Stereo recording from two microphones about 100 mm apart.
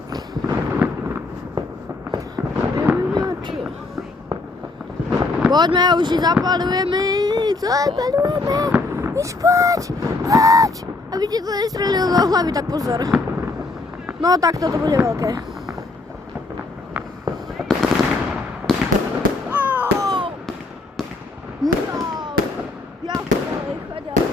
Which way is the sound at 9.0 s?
30° right (ahead or behind).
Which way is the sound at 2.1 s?
35° right (ahead or behind).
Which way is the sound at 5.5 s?
45° right (ahead or behind).